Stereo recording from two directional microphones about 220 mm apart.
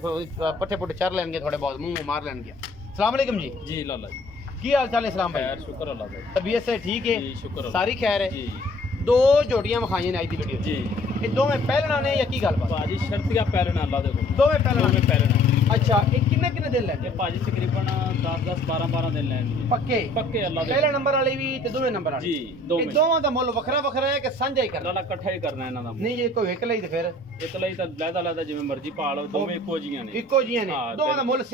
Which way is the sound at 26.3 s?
45° right (ahead or behind).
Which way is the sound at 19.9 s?
40° right (ahead or behind).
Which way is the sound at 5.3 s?
10° left (ahead or behind).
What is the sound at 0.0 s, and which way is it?
Speech, 20° right (ahead or behind).